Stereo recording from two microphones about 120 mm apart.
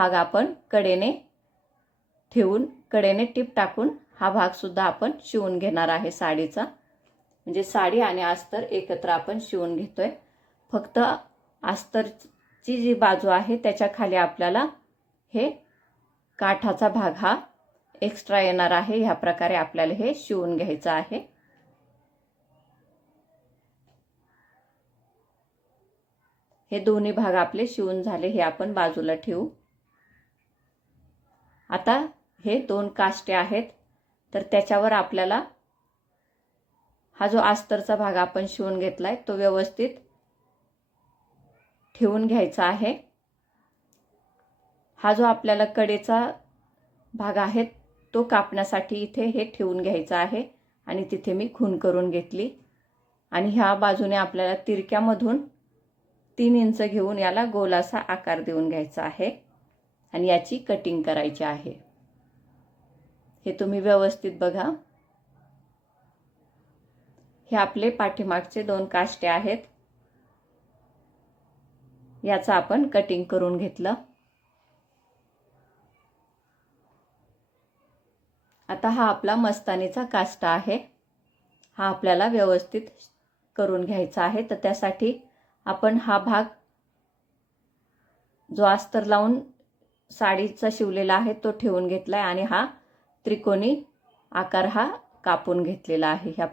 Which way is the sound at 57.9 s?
15° left (ahead or behind).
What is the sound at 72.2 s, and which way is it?
A woman's voice, 15° left (ahead or behind).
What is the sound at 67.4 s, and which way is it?
A woman's voice, 10° left (ahead or behind).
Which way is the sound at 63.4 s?
10° left (ahead or behind).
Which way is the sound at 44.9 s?
15° left (ahead or behind).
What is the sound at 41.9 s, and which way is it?
A woman's voice, 15° left (ahead or behind).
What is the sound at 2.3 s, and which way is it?
A woman's voice, 15° left (ahead or behind).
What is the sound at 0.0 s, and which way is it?
A woman's voice, 15° left (ahead or behind).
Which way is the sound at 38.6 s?
10° left (ahead or behind).